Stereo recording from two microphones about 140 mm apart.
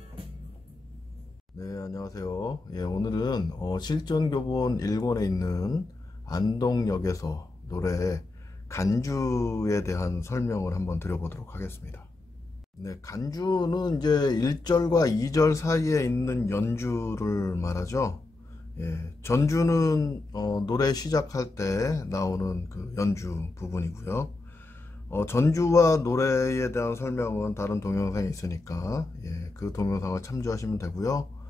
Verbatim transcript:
네, 안녕하세요. 예, 오늘은 어, 실전교본 일 권에 있는 안동역에서 노래 간주에 대한 설명을 한번 드려보도록 하겠습니다. 네, 간주는 이제 일 절과 이 절 사이에 있는 연주를 말하죠. 예, 전주는 어, 노래 시작할 때 나오는 그 연주 부분이고요. 어, 전주와 노래에 대한 설명은 다른 동영상에 있으니까 예, 그 동영상을 참조하시면 되고요.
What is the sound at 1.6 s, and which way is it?
Speech, 25° left (ahead or behind).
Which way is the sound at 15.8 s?
20° left (ahead or behind).